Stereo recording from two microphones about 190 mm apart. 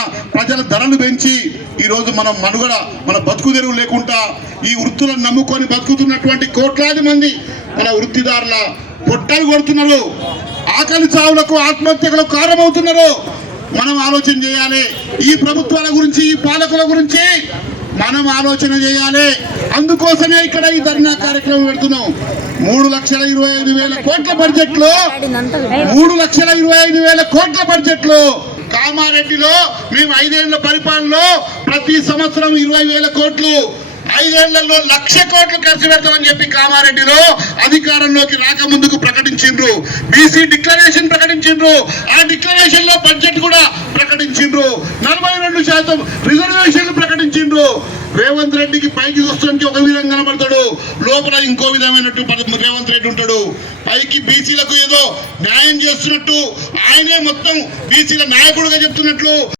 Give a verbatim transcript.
ప్రజల ధరలు పెంచి ఈరోజు మనం మనుగడ మన బతుకు తెరువు లేకుండా ఈ వృత్తులను నమ్ముకొని బతుకుతున్నటువంటి కోట్లాది మంది మన వృత్తిదారుల పొట్టలు కొడుతున్నారు, ఆకలి చావులకు ఆత్మహత్యలకు కారణమవుతున్నారు. మనం ఆలోచన చేయాలి. ఈ ప్రభుత్వాల గురించి, ఈ పాలకుల గురించి మనం ఆలోచన చేయాలి. అందుకోసమే ఇక్కడ ఈ ధర్నా కార్యక్రమం పెడుతున్నాం. మూడు లక్షల ఇరవై ఐదు వేల కోట్ల బడ్జెట్ లో మూడు లక్షల ఇరవై ఐదు వేల కోట్ల బడ్జెట్ లో కామారెడ్డిలో మేము ఐదేళ్ల పరిపాలనలో ప్రతి సంవత్సరం ఇరవై వేల కోట్లు ఐదేళ్లలో లక్ష కోట్లు ఖర్చు పెడతామని చెప్పి కామారెడ్డిలో అధికారంలోకి రాకముందుకు ప్రకటించిండ్రు. BC declaration ప్రకటించిండ్రు. ఆ డిక్లరేషన్ లో బడ్జెట్ కూడా ప్రకటించిండ్రు. నలభై రెండు శాతం రిజర్వేషన్లు ప్రకటించిండ్రు. రేవంత్ రెడ్డికి పైకి చూస్తానికి ఒక విధంగా కనబడతాడు, లోపల ఇంకో విధమైనట్టు రేవంత్ రెడ్డి ఉంటాడు. పైకి బీసీలకు ఏదో న్యాయం చేస్తున్నట్టు, ఆయనే మొత్తం బీసీల నాయకుడుగా చెప్తున్నట్లు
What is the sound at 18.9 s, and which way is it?
A man's voice, 15° left (ahead or behind).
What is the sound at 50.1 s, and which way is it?
A man's voice, 25° left (ahead or behind).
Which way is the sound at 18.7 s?
35° left (ahead or behind).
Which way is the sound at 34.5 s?
40° left (ahead or behind).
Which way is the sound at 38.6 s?
40° left (ahead or behind).